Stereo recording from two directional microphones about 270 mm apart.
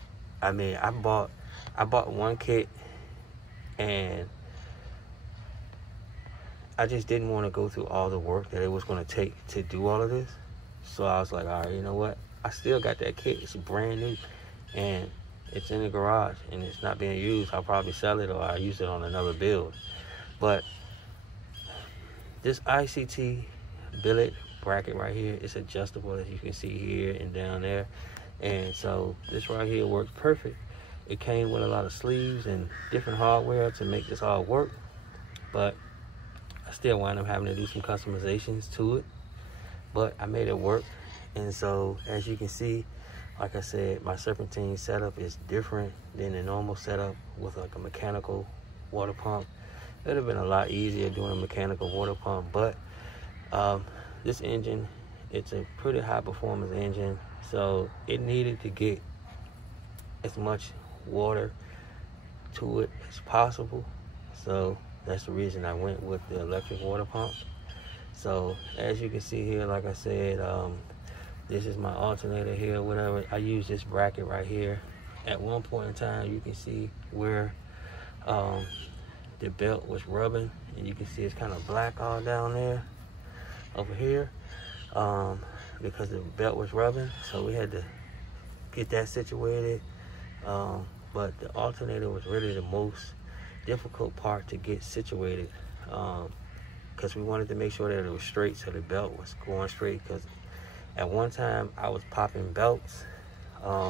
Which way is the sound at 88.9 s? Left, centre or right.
Centre.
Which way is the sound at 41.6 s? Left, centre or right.
Centre.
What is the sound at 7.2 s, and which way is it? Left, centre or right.
Speech, centre.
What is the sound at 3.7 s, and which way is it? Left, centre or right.
Speech, centre.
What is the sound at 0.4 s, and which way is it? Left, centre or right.
Speech, centre.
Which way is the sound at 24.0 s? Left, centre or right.
Centre.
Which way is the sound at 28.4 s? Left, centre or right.
Centre.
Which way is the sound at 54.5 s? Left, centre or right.
Centre.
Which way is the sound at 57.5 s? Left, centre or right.
Centre.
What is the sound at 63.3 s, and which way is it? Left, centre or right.
Speech, centre.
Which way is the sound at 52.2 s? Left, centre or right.
Centre.